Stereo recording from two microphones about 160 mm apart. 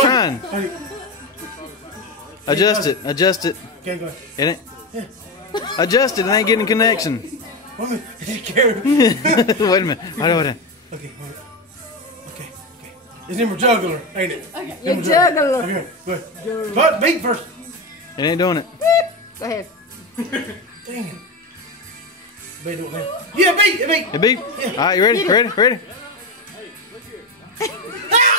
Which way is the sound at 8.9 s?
25° left (ahead or behind).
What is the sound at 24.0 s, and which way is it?
Speech, 25° left (ahead or behind).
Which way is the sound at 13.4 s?
45° right (ahead or behind).